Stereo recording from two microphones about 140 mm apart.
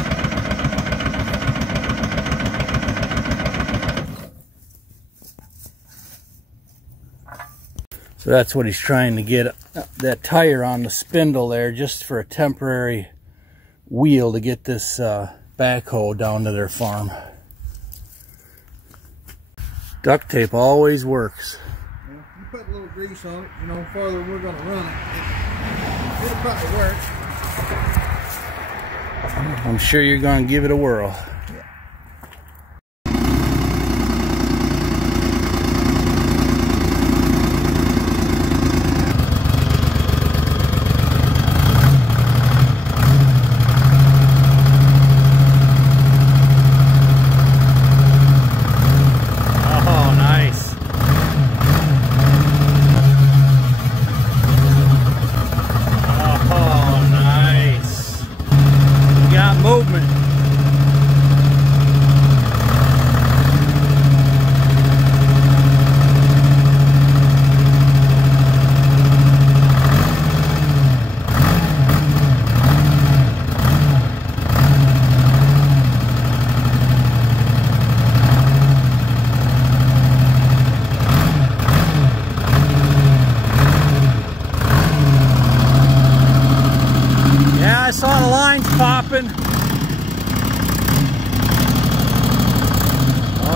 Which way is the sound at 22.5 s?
50° right (ahead or behind).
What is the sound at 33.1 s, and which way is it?
Vehicle, 5° right (ahead or behind).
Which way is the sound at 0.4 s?
20° right (ahead or behind).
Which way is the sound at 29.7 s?
30° right (ahead or behind).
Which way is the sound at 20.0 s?
15° right (ahead or behind).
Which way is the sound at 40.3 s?
15° left (ahead or behind).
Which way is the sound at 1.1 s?
15° right (ahead or behind).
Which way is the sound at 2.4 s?
20° right (ahead or behind).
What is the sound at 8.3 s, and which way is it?
Speech, 15° right (ahead or behind).